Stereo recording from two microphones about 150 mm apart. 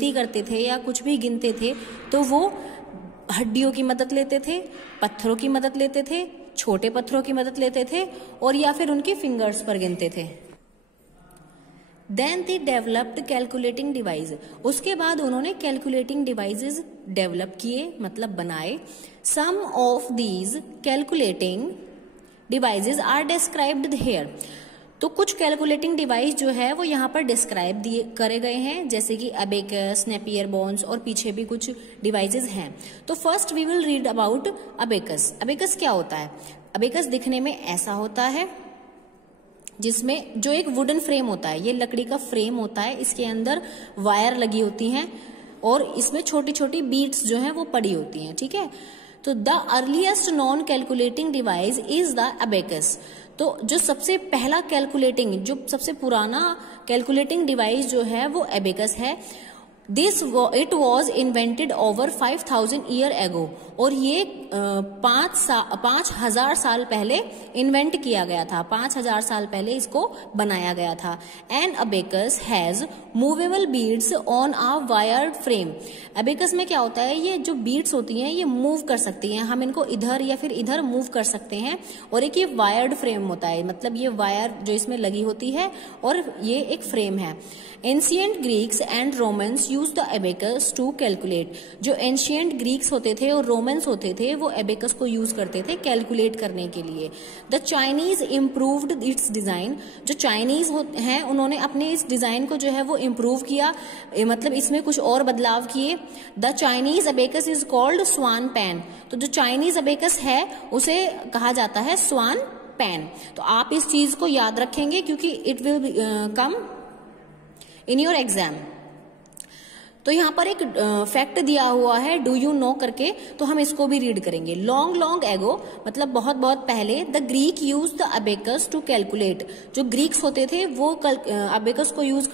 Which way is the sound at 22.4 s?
45° right (ahead or behind).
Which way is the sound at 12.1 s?
45° right (ahead or behind).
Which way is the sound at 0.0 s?
50° right (ahead or behind).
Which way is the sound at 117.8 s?
50° right (ahead or behind).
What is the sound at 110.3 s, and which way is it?
A woman's voice, 45° right (ahead or behind).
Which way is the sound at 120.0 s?
45° right (ahead or behind).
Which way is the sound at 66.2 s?
45° right (ahead or behind).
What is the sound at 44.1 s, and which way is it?
A woman's voice, 45° right (ahead or behind).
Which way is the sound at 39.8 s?
40° right (ahead or behind).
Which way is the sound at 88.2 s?
45° right (ahead or behind).